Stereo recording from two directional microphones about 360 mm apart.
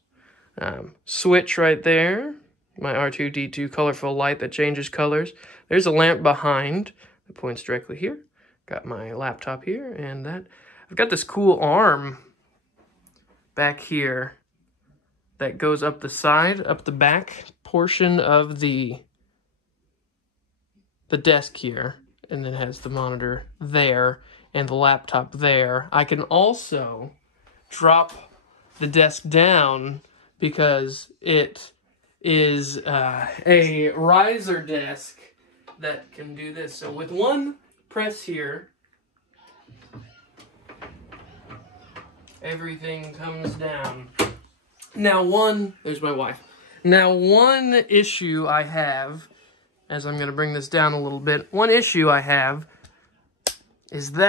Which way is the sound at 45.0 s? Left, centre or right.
Centre.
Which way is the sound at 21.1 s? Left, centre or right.
Centre.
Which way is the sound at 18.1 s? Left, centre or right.
Centre.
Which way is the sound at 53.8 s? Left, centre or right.
Centre.